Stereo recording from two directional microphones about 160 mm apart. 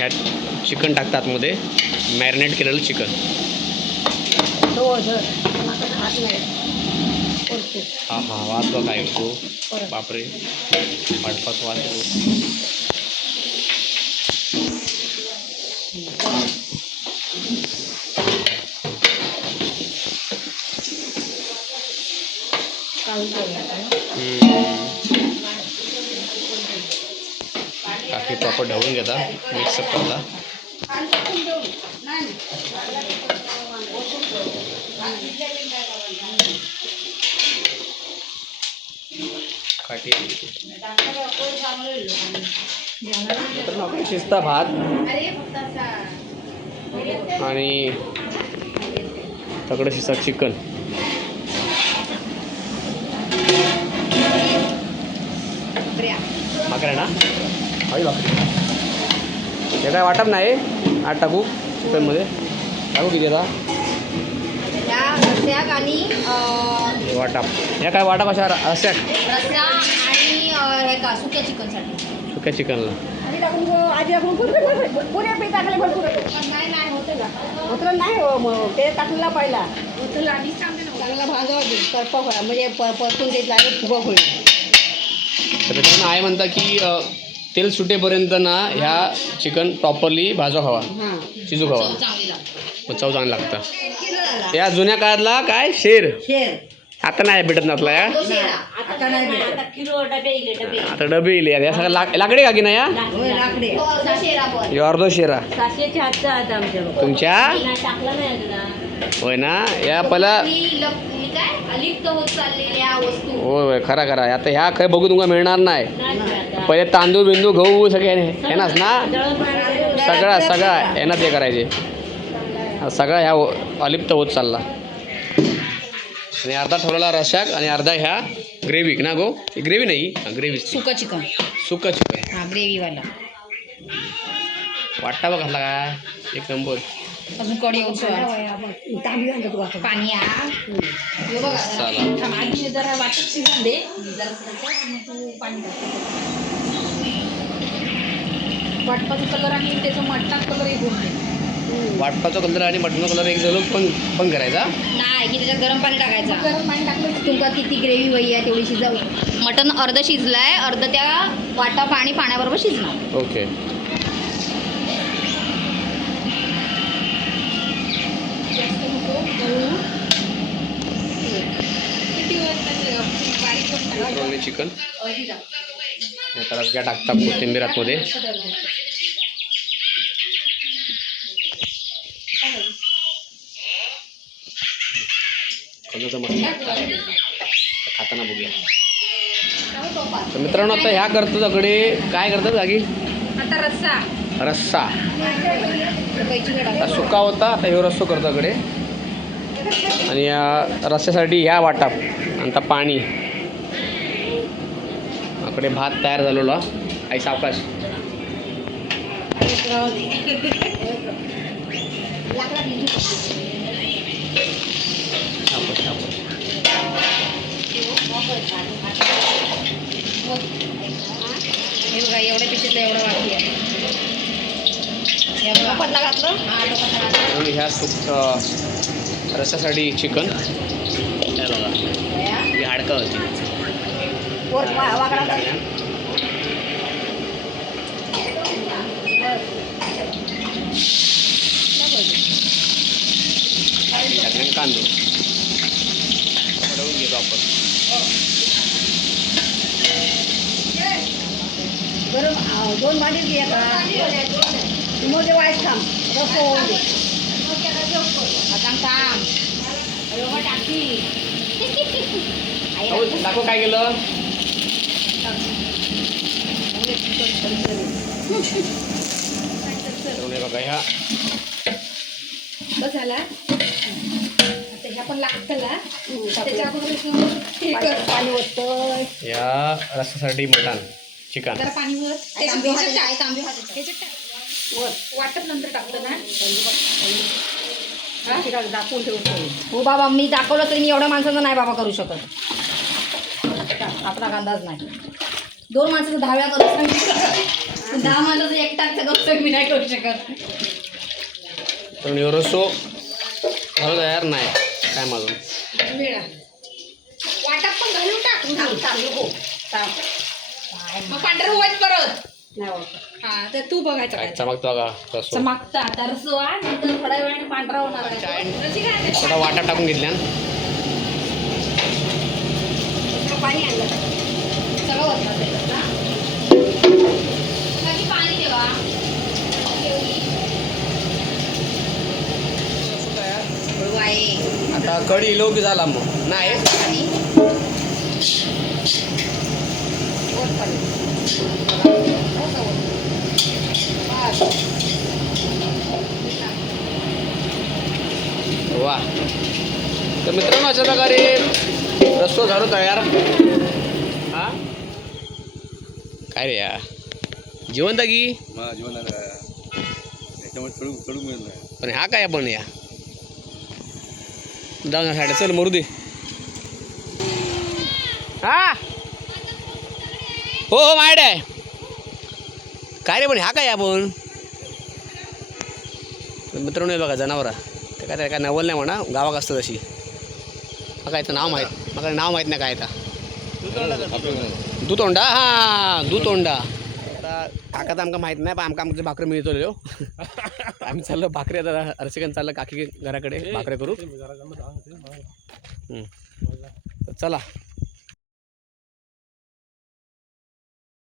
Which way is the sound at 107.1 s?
10° right (ahead or behind).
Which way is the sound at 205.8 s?
Centre (ahead or behind).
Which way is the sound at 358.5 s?
25° left (ahead or behind).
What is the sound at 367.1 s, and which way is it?
Vehicle, 40° left (ahead or behind).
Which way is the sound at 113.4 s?
Centre (ahead or behind).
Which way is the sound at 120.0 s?
5° right (ahead or behind).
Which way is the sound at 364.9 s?
10° right (ahead or behind).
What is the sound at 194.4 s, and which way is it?
Speech, 10° right (ahead or behind).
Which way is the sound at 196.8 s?
5° right (ahead or behind).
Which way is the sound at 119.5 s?
80° right.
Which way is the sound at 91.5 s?
15° right (ahead or behind).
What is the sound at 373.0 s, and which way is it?
Speech, centre (ahead or behind).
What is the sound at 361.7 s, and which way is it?
Speech, 15° right (ahead or behind).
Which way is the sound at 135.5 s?
Centre (ahead or behind).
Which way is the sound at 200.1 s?
10° right (ahead or behind).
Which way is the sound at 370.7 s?
20° right (ahead or behind).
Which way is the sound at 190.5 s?
10° right (ahead or behind).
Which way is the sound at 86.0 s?
5° right (ahead or behind).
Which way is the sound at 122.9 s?
Centre (ahead or behind).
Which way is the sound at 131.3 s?
5° right (ahead or behind).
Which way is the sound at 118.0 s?
5° left (ahead or behind).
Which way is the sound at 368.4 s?
20° right (ahead or behind).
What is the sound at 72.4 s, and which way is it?
A man's voice, 5° right (ahead or behind).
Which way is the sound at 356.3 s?
5° right (ahead or behind).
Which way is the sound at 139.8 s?
45° left (ahead or behind).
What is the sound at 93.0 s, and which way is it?
Speech, 15° right (ahead or behind).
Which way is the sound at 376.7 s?
Centre (ahead or behind).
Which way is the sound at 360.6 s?
35° left (ahead or behind).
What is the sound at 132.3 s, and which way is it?
A woman's voice, 50° left (ahead or behind).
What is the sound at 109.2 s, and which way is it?
A man's voice, 10° right (ahead or behind).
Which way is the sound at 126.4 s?
5° left (ahead or behind).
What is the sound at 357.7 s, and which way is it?
Speech, 15° right (ahead or behind).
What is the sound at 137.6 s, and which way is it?
A woman's voice, 45° left (ahead or behind).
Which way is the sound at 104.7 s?
5° right (ahead or behind).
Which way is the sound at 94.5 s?
5° right (ahead or behind).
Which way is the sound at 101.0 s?
10° right (ahead or behind).